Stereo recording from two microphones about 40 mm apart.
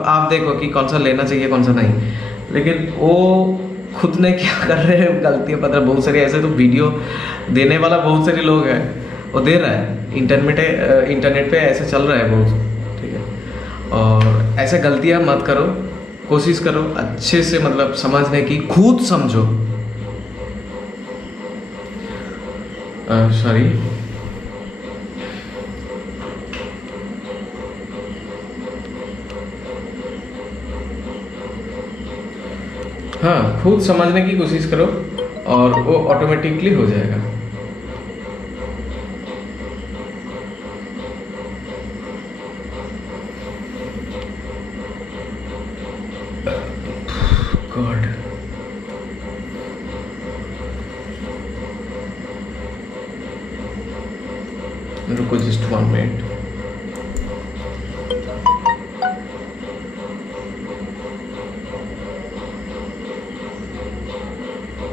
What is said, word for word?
आप देखो कि कौन सा लेना चाहिए कौन सा नहीं, लेकिन वो खुद ने क्या कर रहे हैं गलतियाँ पता बहुत सारी। ऐसे तो वीडियो देने वाला बहुत सारे लोग हैं, वो दे रहा है इंटरनेट इंटरनेट पे ऐसे चल रहा है बहुत, ठीक है। और ऐसे गलतियाँ मत करो, कोशिश करो अच्छे से मतलब समझने की, खुद समझो। सॉरी हाँ, खुद समझने की कोशिश करो और वो ऑटोमेटिकली हो जाएगा। गॉड, रुको जस्ट वन मिनट।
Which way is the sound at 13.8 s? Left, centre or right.
Centre.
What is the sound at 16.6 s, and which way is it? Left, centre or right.
A man's voice, right.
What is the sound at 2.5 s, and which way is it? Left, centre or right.
A man's voice, right.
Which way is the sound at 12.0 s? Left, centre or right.
Centre.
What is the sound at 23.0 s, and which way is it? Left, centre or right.
A man's voice, centre.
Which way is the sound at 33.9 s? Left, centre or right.
Right.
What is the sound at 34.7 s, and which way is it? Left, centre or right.
Music, right.